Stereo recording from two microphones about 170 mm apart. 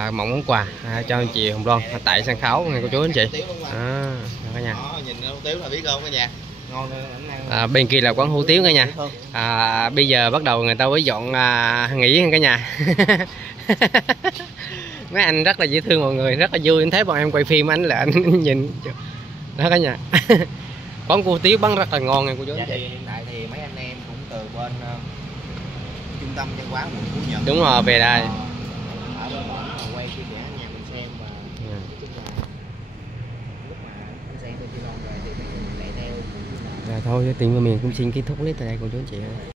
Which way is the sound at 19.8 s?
10° right (ahead or behind).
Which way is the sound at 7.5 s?
Centre (ahead or behind).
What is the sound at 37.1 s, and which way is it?
Speech, 10° right (ahead or behind).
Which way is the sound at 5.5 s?
40° left (ahead or behind).